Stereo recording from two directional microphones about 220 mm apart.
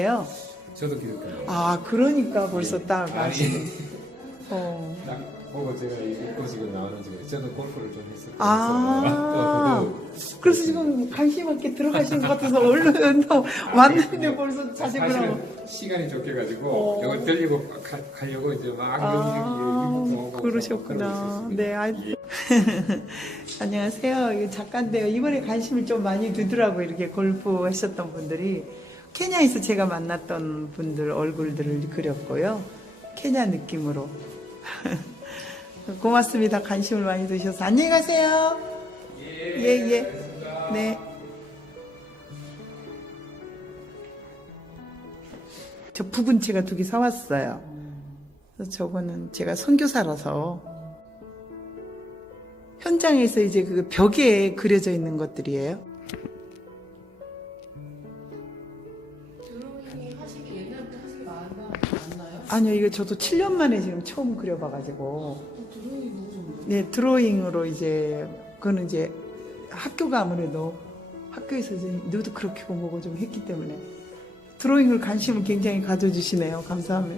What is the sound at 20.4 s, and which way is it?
A woman's voice, centre (ahead or behind).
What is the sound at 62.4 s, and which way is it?
Speech, 5° left (ahead or behind).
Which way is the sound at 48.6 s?
5° right (ahead or behind).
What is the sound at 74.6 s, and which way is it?
Speech, 10° left (ahead or behind).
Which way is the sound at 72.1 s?
5° left (ahead or behind).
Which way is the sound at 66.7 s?
5° left (ahead or behind).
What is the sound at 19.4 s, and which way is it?
Humming, 5° left (ahead or behind).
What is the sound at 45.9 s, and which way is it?
Speech, 10° right (ahead or behind).